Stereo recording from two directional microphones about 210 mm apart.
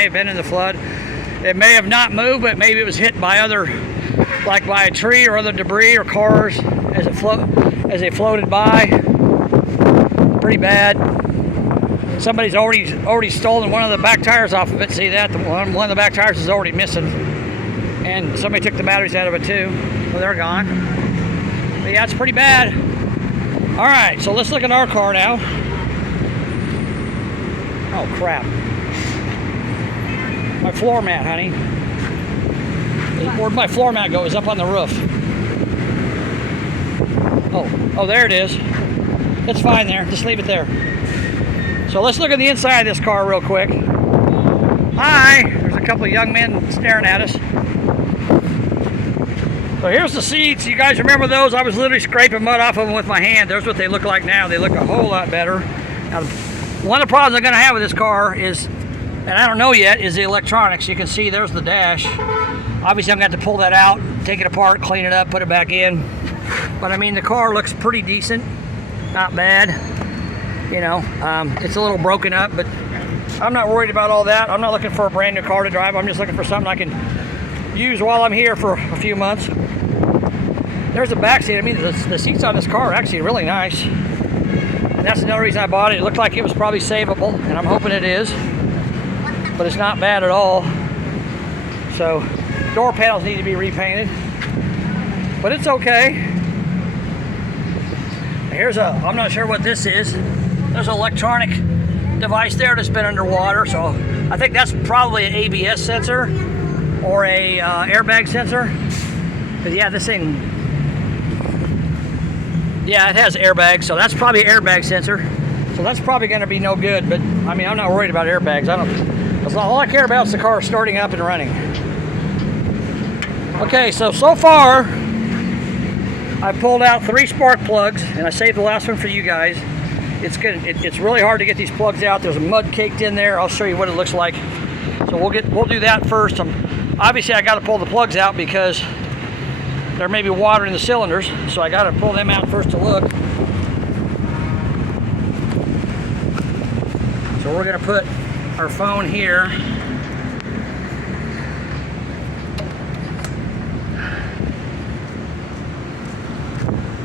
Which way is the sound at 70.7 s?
15° right (ahead or behind).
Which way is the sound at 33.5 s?
25° right (ahead or behind).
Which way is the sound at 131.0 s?
10° right (ahead or behind).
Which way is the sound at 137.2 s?
Centre (ahead or behind).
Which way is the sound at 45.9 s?
15° right (ahead or behind).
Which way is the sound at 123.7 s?
20° right (ahead or behind).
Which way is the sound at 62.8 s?
35° right (ahead or behind).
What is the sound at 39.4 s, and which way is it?
Speech, 30° right (ahead or behind).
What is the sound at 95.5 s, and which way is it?
Speech, 10° right (ahead or behind).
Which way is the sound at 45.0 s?
10° right (ahead or behind).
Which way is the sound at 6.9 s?
10° right (ahead or behind).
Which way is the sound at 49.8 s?
5° right (ahead or behind).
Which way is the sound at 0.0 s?
10° right (ahead or behind).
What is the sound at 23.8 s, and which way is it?
Speech, 25° right (ahead or behind).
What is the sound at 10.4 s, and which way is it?
Speech, 15° right (ahead or behind).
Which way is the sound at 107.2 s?
15° right (ahead or behind).